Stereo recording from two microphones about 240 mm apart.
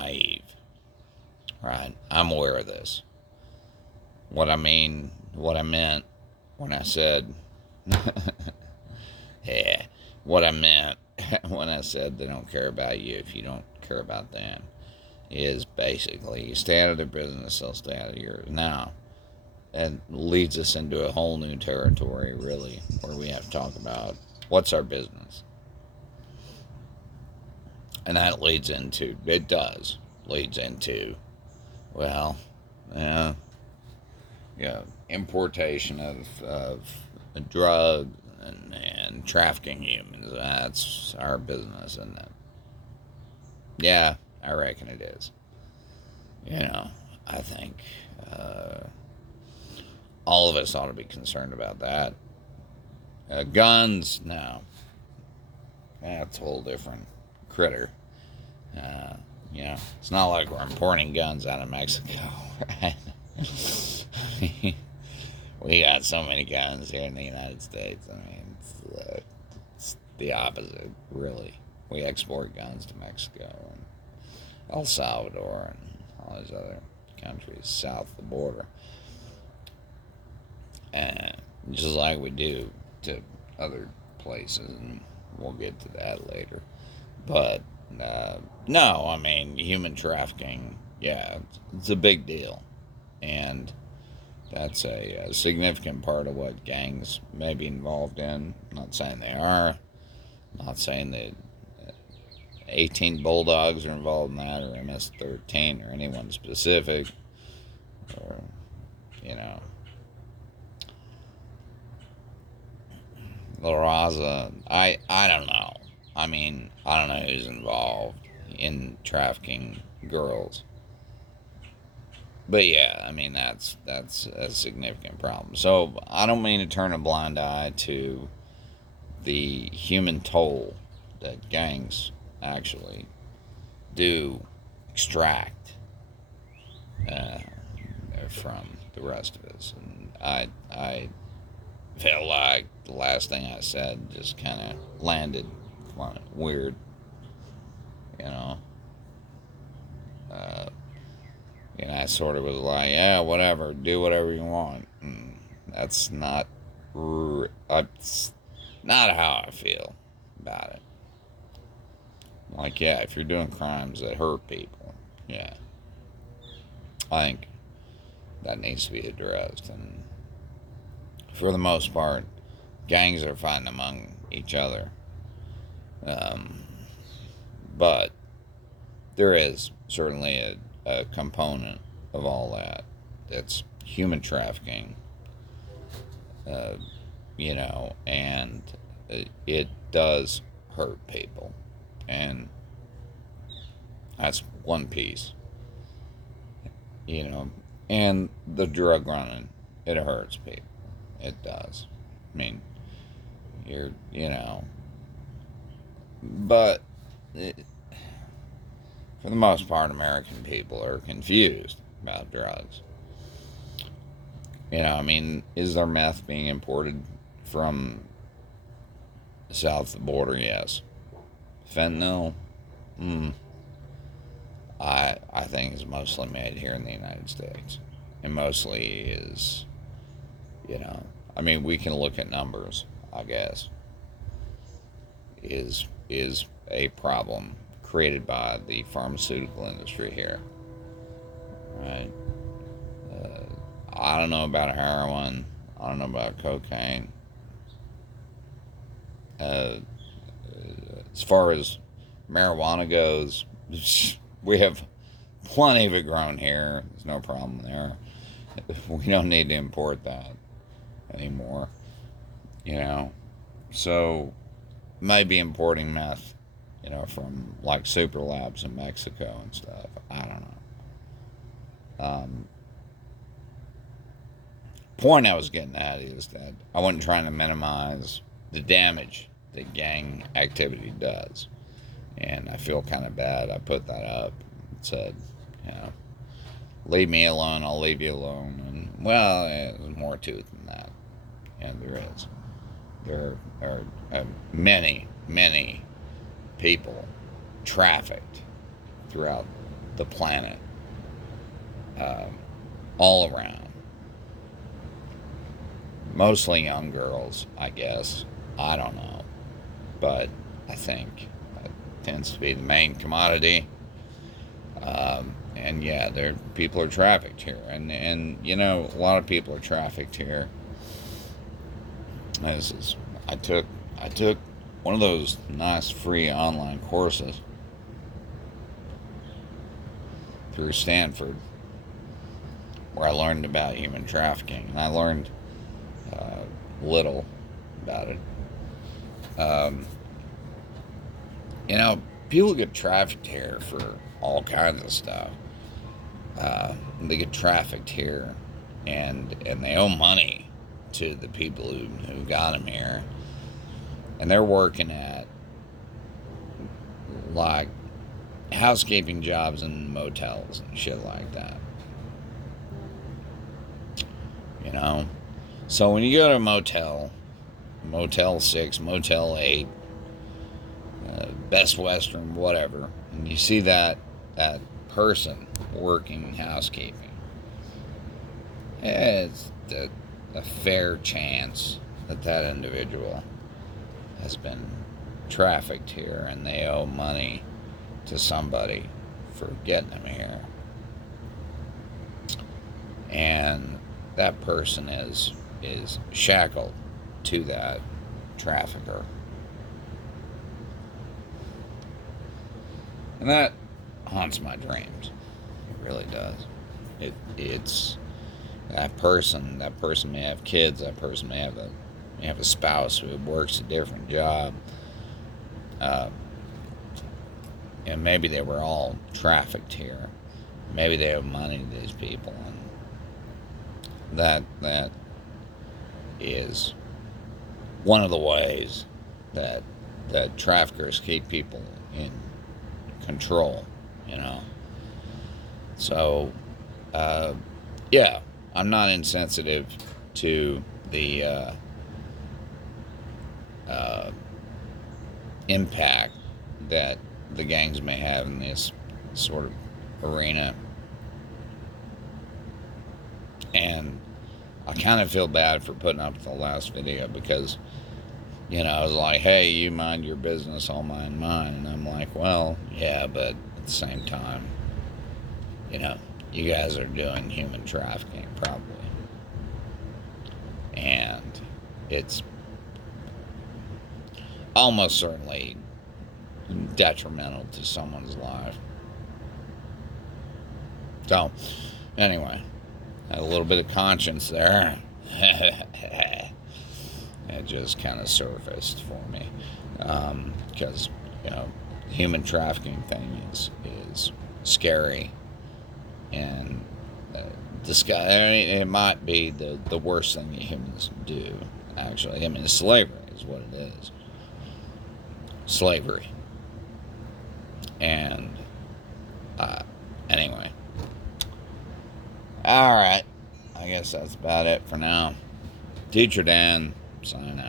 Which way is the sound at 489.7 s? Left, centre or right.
Left.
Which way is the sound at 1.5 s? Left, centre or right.
Left.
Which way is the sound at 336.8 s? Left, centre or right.
Left.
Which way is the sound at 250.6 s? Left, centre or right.
Left.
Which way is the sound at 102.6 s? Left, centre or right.
Left.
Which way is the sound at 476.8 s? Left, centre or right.
Left.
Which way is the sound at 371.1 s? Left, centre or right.
Left.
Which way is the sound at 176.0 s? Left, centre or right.
Left.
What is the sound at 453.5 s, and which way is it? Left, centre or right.
Speech, left.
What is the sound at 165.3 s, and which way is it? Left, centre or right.
Burping, left.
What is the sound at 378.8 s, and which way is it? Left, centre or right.
Speech, left.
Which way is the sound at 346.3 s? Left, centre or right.
Left.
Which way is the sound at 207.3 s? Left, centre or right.
Left.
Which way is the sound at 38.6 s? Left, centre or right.
Left.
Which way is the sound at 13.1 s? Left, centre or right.
Left.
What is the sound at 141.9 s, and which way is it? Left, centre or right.
Speech, left.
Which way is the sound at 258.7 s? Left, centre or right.
Left.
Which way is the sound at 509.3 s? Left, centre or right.
Left.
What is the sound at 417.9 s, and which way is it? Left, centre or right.
Speech, left.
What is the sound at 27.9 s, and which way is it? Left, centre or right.
Speech, left.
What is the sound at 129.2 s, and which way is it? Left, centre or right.
Speech, left.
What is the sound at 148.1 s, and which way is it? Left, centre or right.
Speech, left.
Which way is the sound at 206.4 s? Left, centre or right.
Left.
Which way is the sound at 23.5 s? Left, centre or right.
Left.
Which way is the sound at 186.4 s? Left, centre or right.
Left.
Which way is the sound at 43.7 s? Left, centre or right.
Left.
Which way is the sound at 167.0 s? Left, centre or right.
Left.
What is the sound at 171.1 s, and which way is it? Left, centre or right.
Speech, left.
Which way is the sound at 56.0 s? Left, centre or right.
Left.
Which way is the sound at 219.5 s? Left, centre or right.
Left.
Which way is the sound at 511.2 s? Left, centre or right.
Left.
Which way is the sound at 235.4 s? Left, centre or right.
Left.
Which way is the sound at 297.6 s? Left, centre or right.
Left.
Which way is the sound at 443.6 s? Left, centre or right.
Left.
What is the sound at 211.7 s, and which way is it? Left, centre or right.
Speech, left.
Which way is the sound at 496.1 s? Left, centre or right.
Left.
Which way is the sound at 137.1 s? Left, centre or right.
Left.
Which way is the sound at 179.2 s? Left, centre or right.
Left.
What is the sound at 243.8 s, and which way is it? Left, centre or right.
Speech, left.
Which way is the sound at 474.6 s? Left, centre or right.
Left.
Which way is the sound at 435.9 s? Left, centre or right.
Left.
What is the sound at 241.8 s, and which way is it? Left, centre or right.
Speech, left.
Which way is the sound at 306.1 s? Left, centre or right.
Left.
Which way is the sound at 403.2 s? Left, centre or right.
Left.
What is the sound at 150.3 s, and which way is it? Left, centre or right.
Speech, left.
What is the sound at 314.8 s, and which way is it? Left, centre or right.
Speech, left.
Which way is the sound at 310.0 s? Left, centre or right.
Left.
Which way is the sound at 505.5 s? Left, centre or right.
Left.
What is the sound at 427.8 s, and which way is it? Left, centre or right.
Speech, left.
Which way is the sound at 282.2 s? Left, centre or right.
Left.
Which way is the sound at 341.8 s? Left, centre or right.
Left.